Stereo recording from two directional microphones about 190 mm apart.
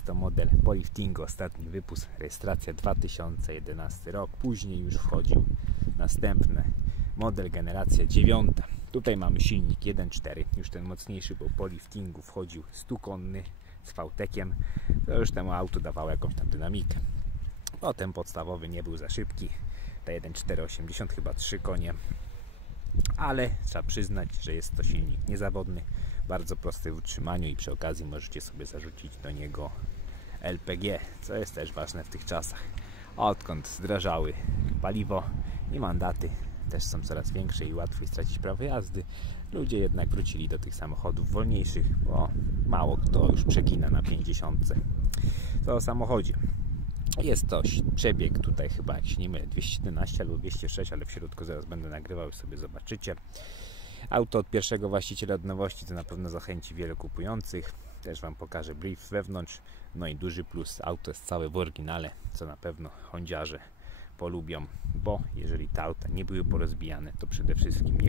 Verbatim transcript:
To model poliftingu, ostatni wypust, rejestracja dwa tysiące jedenasty rok. Później już wchodził następny model, generacja dziewiąta. Tutaj mamy silnik jeden cztery, już ten mocniejszy, bo po liftingu wchodził stukonny z V-tekiem. To już temu auto dawało jakąś tam dynamikę. Potem podstawowy nie był za szybki, ta jeden cztery osiemdziesiąt, chyba trzy konie. Ale trzeba przyznać, że jest to silnik niezawodny, bardzo prosty w utrzymaniu i przy okazji możecie sobie zarzucić do niego L P G, co jest też ważne w tych czasach. Odkąd zdrażały paliwo i mandaty też są coraz większe i łatwiej stracić prawo jazdy, ludzie jednak wrócili do tych samochodów wolniejszych, bo mało kto już przegina na pięćdziesiątce. Co o samochodzie. Jest to przebieg tutaj chyba, jak się nie mylę, dwieście jedenaście albo dwieście sześć, ale w środku zaraz będę nagrywał i sobie zobaczycie. Auto od pierwszego właściciela od nowości, to na pewno zachęci wielu kupujących. Też Wam pokażę brief wewnątrz. No i duży plus, auto jest całe w oryginale, co na pewno hondziarze polubią, bo jeżeli te auta nie były porozbijane, to przede wszystkim nie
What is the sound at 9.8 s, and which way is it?
Speech, 20° right (ahead or behind).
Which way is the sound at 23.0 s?
10° right (ahead or behind).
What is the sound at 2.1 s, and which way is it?
Speech, 20° right (ahead or behind).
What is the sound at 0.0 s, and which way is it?
Speech, 20° right (ahead or behind).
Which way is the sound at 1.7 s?
Centre (ahead or behind).